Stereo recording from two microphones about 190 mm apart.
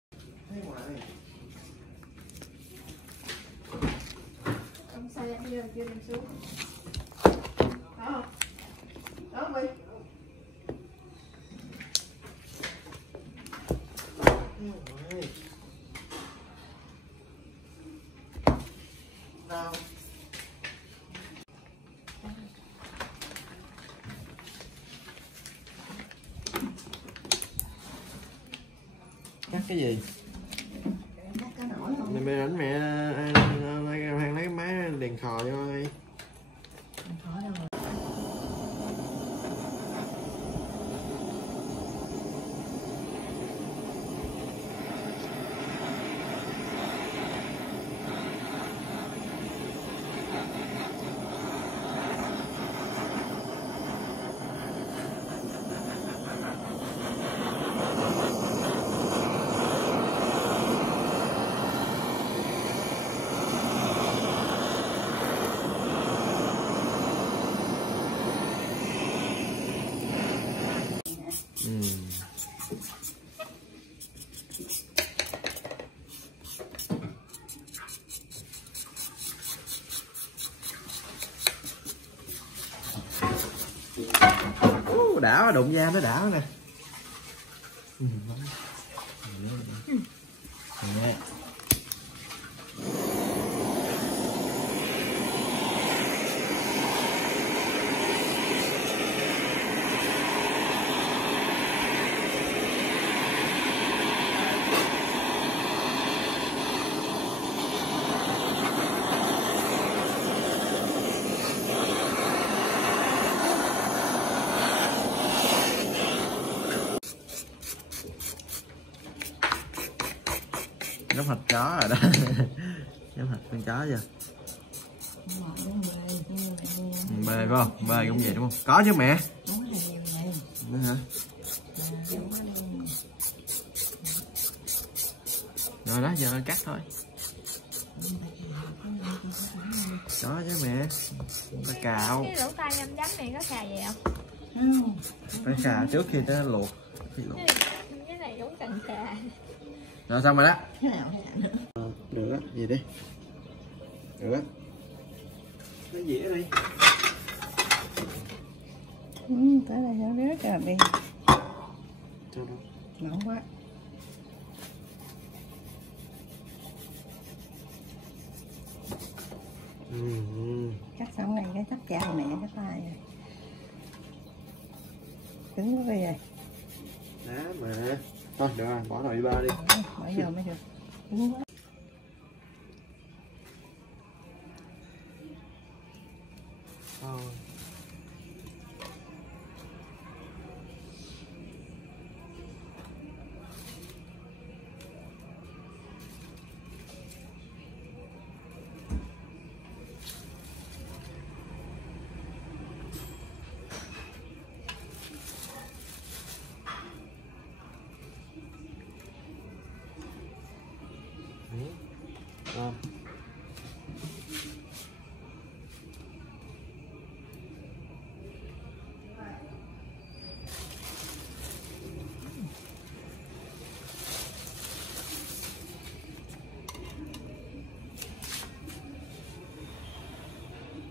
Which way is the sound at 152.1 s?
40° right (ahead or behind).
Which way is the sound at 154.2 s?
55° right (ahead or behind).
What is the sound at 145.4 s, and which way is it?
Speech, 15° left (ahead or behind).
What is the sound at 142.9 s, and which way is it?
A woman's voice, centre (ahead or behind).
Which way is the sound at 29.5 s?
35° right (ahead or behind).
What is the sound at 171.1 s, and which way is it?
Speech, 35° right (ahead or behind).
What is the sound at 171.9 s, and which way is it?
A woman's voice, 55° right (ahead or behind).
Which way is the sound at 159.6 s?
40° right (ahead or behind).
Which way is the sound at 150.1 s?
20° left (ahead or behind).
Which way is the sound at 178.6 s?
50° right (ahead or behind).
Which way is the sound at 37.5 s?
5° right (ahead or behind).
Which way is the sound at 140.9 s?
15° right (ahead or behind).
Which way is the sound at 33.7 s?
Centre (ahead or behind).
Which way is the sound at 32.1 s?
5° right (ahead or behind).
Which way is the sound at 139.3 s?
15° right (ahead or behind).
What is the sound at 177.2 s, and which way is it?
Speech, 55° right (ahead or behind).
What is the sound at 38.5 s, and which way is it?
Train, 10° right (ahead or behind).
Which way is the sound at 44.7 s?
15° right (ahead or behind).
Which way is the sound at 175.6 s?
55° right (ahead or behind).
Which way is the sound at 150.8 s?
30° left (ahead or behind).